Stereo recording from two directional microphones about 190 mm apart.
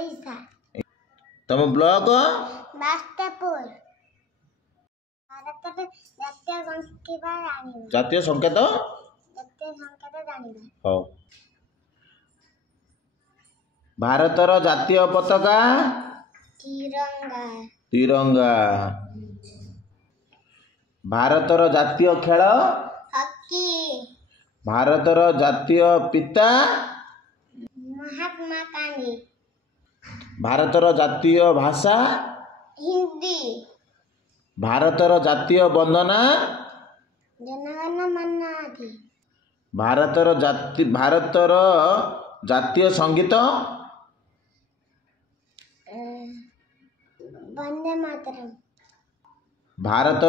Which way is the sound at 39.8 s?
25° left (ahead or behind).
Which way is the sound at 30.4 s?
35° left (ahead or behind).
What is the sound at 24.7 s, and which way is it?
A man's voice, 25° left (ahead or behind).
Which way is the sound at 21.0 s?
25° left (ahead or behind).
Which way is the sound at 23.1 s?
10° right (ahead or behind).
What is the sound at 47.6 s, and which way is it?
Speech, 10° right (ahead or behind).